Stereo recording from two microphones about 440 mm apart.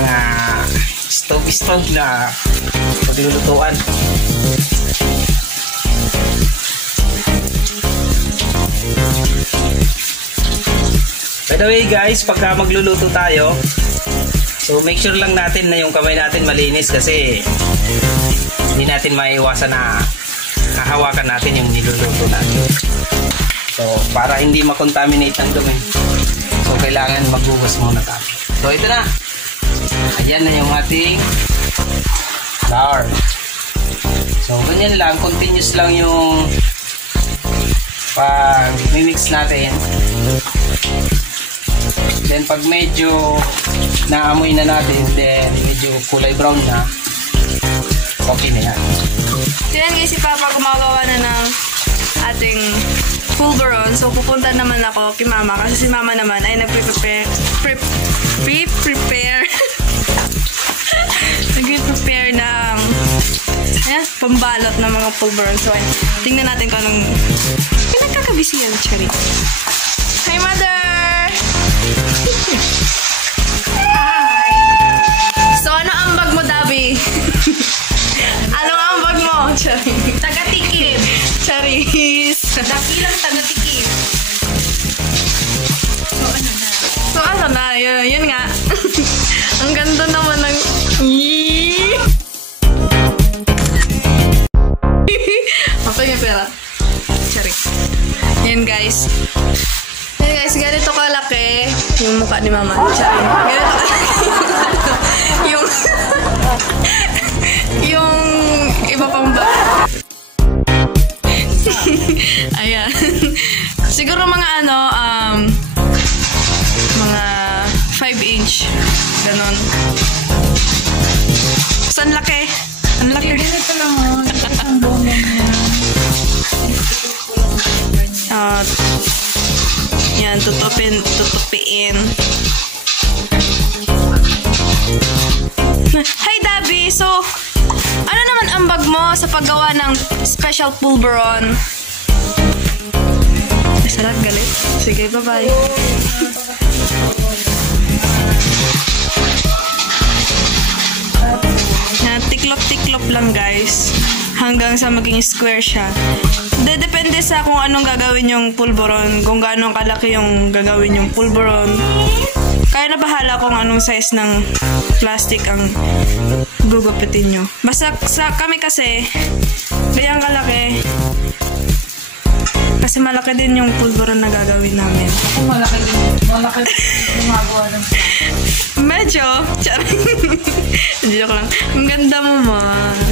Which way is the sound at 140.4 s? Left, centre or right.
Left.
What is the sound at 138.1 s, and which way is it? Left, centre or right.
Music, left.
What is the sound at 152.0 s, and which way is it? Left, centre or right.
A man's voice, left.